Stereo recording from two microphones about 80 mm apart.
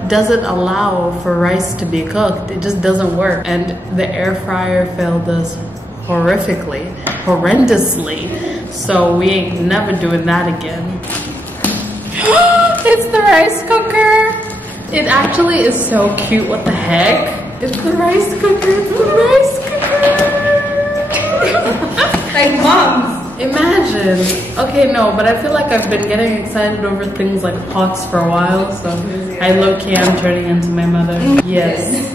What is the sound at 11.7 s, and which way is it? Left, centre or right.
Gasp, centre.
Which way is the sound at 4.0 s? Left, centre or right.
Centre.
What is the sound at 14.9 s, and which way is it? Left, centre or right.
A woman's voice, centre.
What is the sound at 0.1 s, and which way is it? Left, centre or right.
A woman's voice, centre.